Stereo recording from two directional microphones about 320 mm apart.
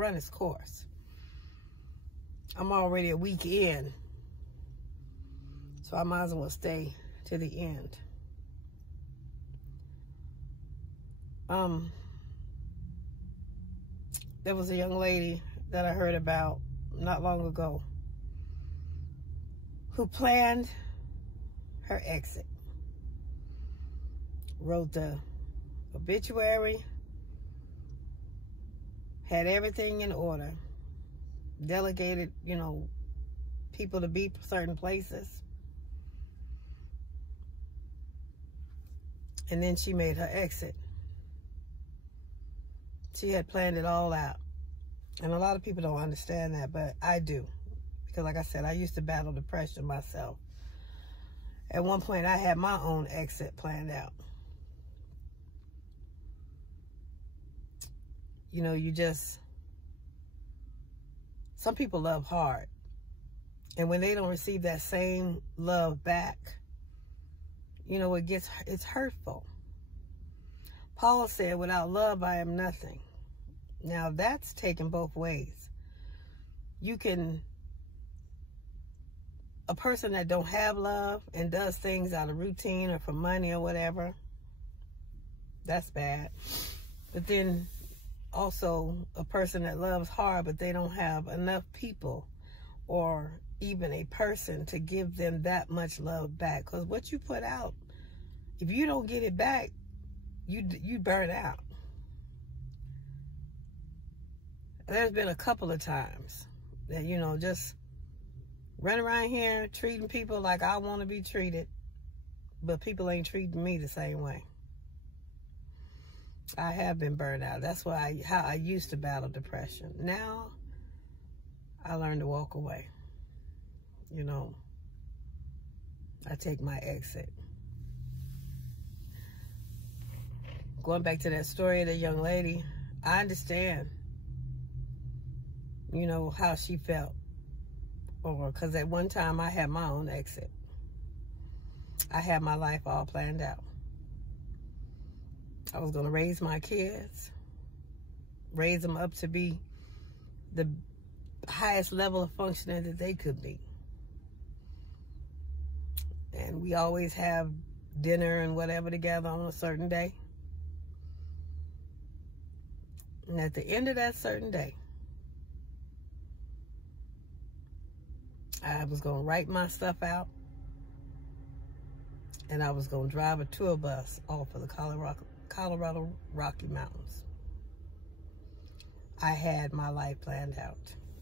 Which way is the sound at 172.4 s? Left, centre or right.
Centre.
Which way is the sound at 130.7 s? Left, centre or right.
Centre.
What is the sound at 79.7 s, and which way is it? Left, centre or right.
Speech, centre.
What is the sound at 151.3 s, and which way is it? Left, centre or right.
Speech, centre.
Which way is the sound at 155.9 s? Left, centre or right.
Centre.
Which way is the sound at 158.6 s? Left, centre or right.
Centre.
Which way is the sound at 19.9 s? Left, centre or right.
Centre.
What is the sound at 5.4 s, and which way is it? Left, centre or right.
Speech, centre.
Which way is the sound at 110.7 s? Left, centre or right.
Left.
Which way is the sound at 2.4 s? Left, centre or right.
Centre.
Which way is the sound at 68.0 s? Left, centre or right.
Centre.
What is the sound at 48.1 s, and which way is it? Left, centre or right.
Speech, centre.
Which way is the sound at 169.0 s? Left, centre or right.
Centre.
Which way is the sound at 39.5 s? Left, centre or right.
Centre.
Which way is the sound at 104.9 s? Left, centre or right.
Centre.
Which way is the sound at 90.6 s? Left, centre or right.
Centre.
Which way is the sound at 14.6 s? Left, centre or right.
Centre.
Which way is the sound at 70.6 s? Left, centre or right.
Centre.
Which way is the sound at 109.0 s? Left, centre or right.
Centre.